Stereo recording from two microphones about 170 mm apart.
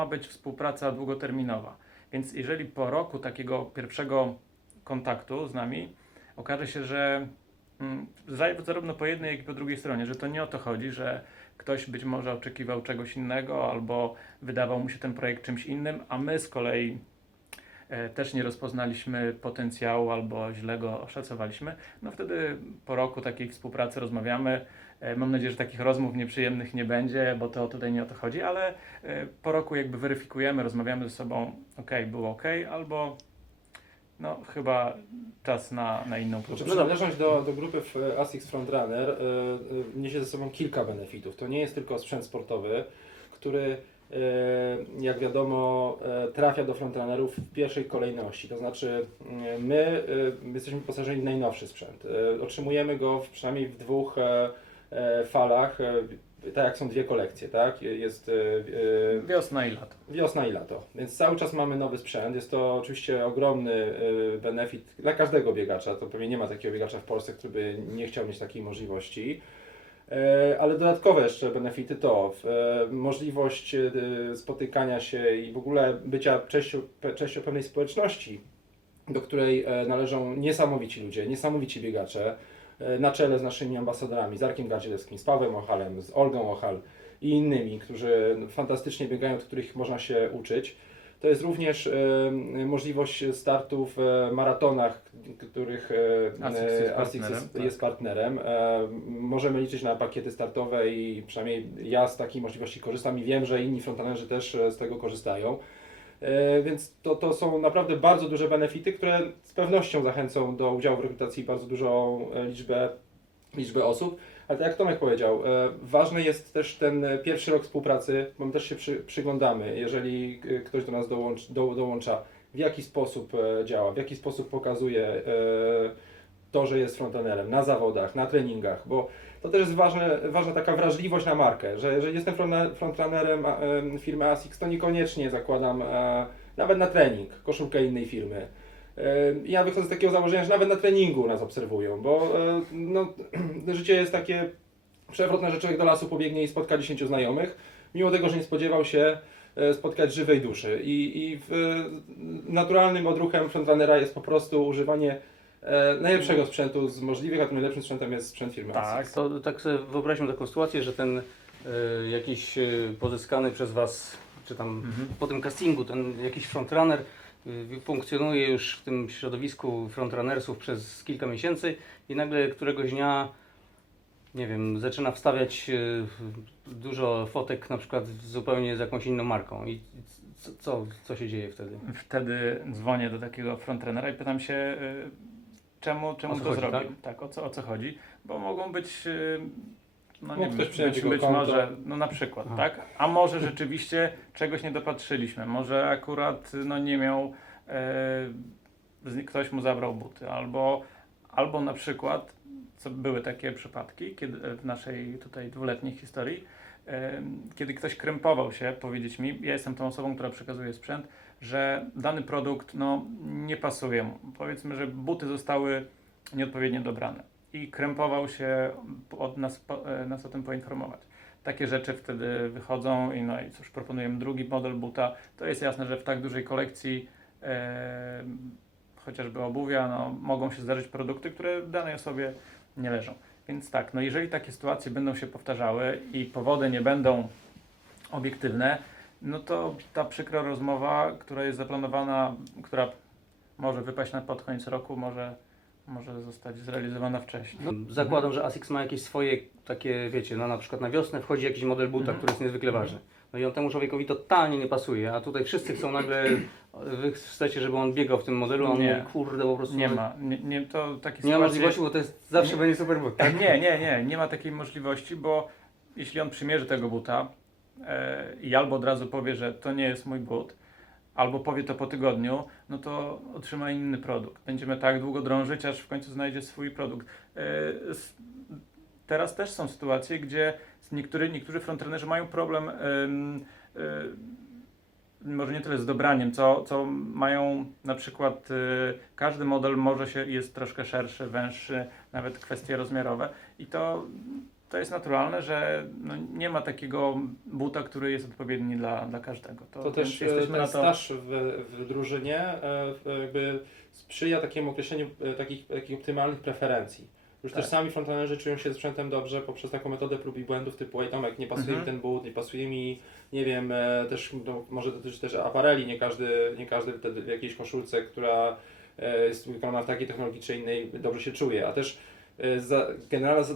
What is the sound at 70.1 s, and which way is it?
Speech, 50° right (ahead or behind).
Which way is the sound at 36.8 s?
50° right (ahead or behind).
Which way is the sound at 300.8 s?
50° right (ahead or behind).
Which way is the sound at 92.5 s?
50° right (ahead or behind).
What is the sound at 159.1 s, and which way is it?
Speech, 10° left (ahead or behind).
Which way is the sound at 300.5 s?
25° right (ahead or behind).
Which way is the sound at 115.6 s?
50° right (ahead or behind).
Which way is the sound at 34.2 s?
15° right (ahead or behind).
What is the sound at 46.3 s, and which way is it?
Speech, 50° right (ahead or behind).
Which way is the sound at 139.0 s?
50° right (ahead or behind).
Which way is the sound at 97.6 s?
50° right (ahead or behind).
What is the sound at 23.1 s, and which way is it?
Speech, 15° right (ahead or behind).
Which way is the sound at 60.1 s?
50° right (ahead or behind).